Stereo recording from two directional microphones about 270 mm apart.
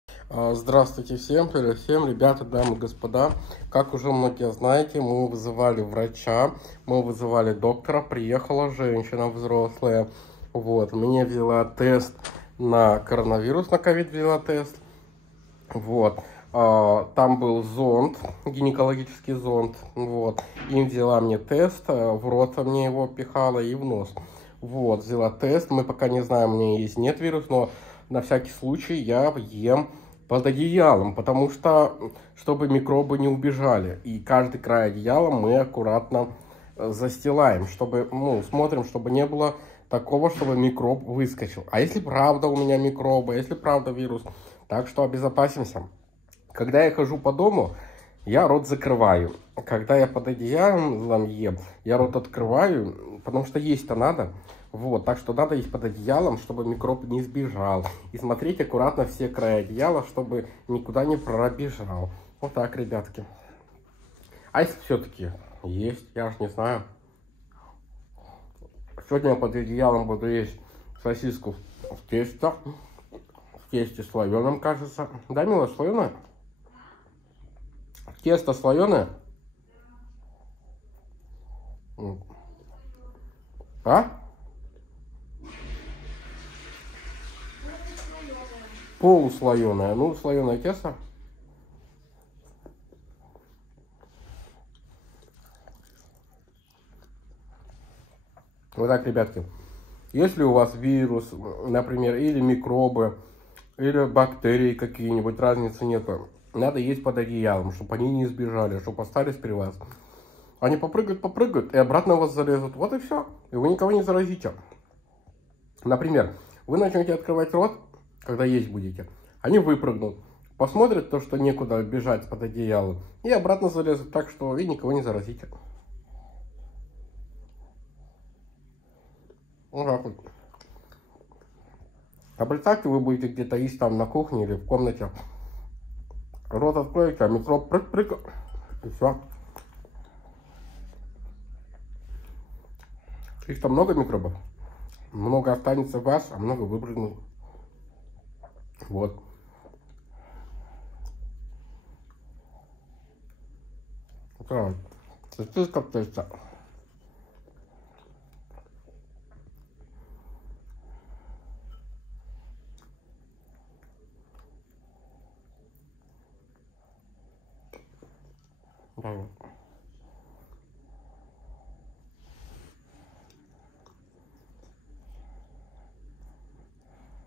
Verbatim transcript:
Здравствуйте всем, привет всем, ребята, дамы и господа. Как уже многие знаете, мы вызывали врача, мы вызывали доктора, приехала женщина взрослая. Вот, мне взяла тест на коронавирус, на ковид взяла тест. Вот, там был зонд, гинекологический зонд. Вот, им взяла мне тест, в рот мне его пихала и в нос. Вот, взяла тест, мы пока не знаем, у меня есть нет вирус, но на всякий случай я ем под одеялом, потому что, чтобы микробы не убежали. И каждый край одеяла мы аккуратно застилаем, чтобы, ну, смотрим, чтобы не было такого, чтобы микроб выскочил. А если правда у меня микробы, если правда вирус, так что обезопасимся. Когда я хожу по дому, я рот закрываю. Когда я под одеялом ем, я рот открываю, потому что есть-то надо. Вот, так что надо есть под одеялом, чтобы микроб не сбежал. И смотреть аккуратно все края одеяла, чтобы никуда не пробежал. Вот так, ребятки. А если все-таки есть, я же не знаю. Сегодня я под одеялом буду есть сосиску в тесте. В тесте слоеном, кажется. Да, мило, слоеное? Тесто слоеное? А? Полуслоеное. Ну, слоеное тесто. Вот так, ребятки. Если у вас вирус, например, или микробы, или бактерии какие-нибудь, разницы нету, надо есть под одеялом, чтобы они не сбежали, чтобы остались при вас. Они попрыгают, попрыгают и обратно вас залезут. Вот и все. И вы никого не заразите. Например, вы начнете открывать рот, когда есть будете, они выпрыгнут, посмотрят то, что некуда бежать под одеялом, и обратно залезут, так что вы никого не заразите. Вот так вот. А представьте, вы будете где-то есть там на кухне или в комнате, рот откроете, а микроб прыг-прыг, и все. Их там много микробов, много останется в вас, а много выпрыгнут. Вот. Так. Сосиска в тесте. Так.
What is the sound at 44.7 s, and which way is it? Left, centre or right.
Speech, centre.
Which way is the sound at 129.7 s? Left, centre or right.
Centre.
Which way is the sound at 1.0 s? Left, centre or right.
Left.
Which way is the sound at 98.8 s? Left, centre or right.
Centre.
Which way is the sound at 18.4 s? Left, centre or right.
Left.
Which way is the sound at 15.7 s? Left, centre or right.
Centre.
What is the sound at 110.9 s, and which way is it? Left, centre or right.
Speech, centre.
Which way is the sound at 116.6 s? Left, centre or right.
Centre.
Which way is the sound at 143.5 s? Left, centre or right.
Centre.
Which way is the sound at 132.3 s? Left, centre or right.
Centre.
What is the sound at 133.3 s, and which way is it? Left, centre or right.
Speech, centre.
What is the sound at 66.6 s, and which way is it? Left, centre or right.
Speech, centre.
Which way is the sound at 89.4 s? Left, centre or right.
Centre.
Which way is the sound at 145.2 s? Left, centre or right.
Centre.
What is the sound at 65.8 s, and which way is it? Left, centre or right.
Speech, centre.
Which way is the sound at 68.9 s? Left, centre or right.
Centre.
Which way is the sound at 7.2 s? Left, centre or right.
Centre.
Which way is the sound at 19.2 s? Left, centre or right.
Centre.